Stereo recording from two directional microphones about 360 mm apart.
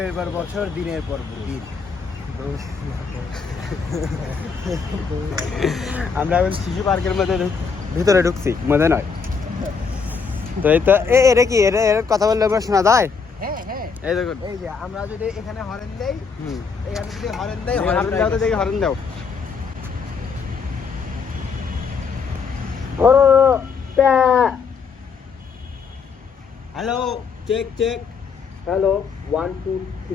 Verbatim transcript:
এবার বছর দিনের পর দিন আমরা এখন শিশু পার্কের মধ্যে ভিতরে ঢুকছি, মজা নয় তো। এই তো এটা কি এর কথা বললে আমরা শোনা যায়? হ্যাঁ হ্যাঁ, এই দেখুন, এই যে আমরা যদি এখানে হরেন দেই, হুম এখানে যদি হরেন দেই, হরেন দাও তো দেখি, হরেন দাও। Hello, check check, hello, one two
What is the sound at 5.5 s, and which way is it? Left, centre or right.
Speech, centre.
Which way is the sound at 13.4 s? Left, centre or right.
Right.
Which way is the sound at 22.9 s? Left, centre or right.
Centre.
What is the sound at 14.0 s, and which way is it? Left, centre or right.
Speech, centre.